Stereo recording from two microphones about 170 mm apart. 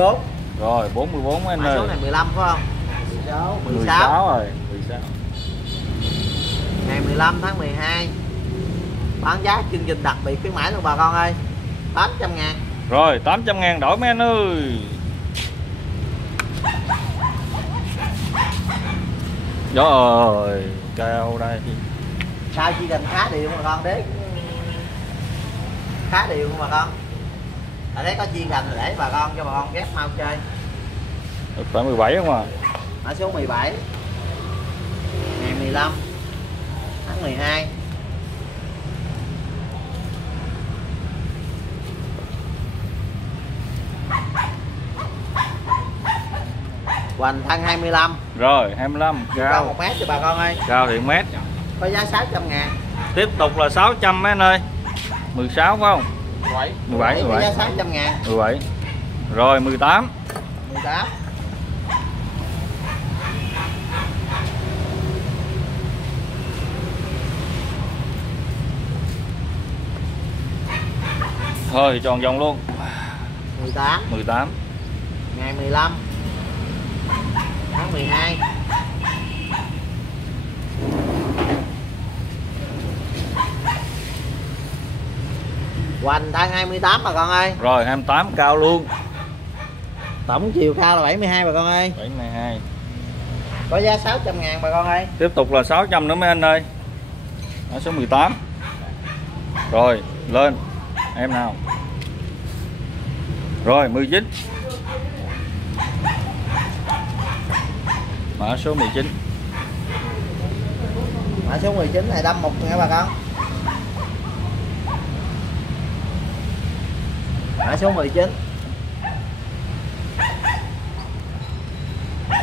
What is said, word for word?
Rồi bốn mươi bốn anh ơi. Số này mười lăm phải không? mười sáu rồi, mười sáu. Ngày mười lăm tháng mười hai. Bán giá chương trình đặc biệt khuyến mãi luôn bà con ơi. tám trăm ngàn. Rồi tám trăm ngàn đổi mấy anh ơi. Rồi cao đây. Sao chỉ cần khá đều mà con đế khá đều mà con. Ở đấy có chiên gành để bà con cho bà con ghép mau chơi. Phải mười bảy không à? Mã số mười bảy. Ngày mười lăm tháng mười hai. Hoành thân hai mươi lăm. Rồi hai mươi lăm. Cao một mét cho bà con ơi. Cao thì mét. Có giá sáu trăm ngàn. Tiếp tục là sáu trăm mấy anh ơi. mười sáu phải không? mười bảy. mười bảy. mười bảy. Giá sáu trăm ngàn. mười bảy. Rồi mười tám. mười tám. Thôi tròn vòng luôn. mười tám. mười tám. Ngày mười lăm tháng mười hai. Hoành thân hai mươi tám bà con ơi. Rồi hai mươi tám cao luôn. Tổng chiều cao là bảy mươi hai bà con ơi. bảy mươi hai. Có giá sáu trăm ngàn bà con ơi. Tiếp tục là sáu trăm nữa mấy anh ơi. Ở số mười tám. Rồi lên em nào. Rồi mười chín. Mã số mười chín. Mã số mười chín này đâm một nha bà con. Mã số mười chín.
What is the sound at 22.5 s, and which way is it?
Speech, 10° left (ahead or behind).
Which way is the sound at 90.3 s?
35° right (ahead or behind).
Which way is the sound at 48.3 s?
5° left (ahead or behind).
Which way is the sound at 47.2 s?
5° right (ahead or behind).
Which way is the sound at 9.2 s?
5° right (ahead or behind).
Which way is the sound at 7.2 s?
5° left (ahead or behind).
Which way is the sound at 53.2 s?
5° left (ahead or behind).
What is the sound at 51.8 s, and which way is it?
Speech, 10° right (ahead or behind).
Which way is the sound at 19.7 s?
Centre (ahead or behind).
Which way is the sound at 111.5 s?
20° right (ahead or behind).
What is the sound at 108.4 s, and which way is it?
Speech, centre (ahead or behind).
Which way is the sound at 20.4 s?
10° right (ahead or behind).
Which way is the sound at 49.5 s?
5° right (ahead or behind).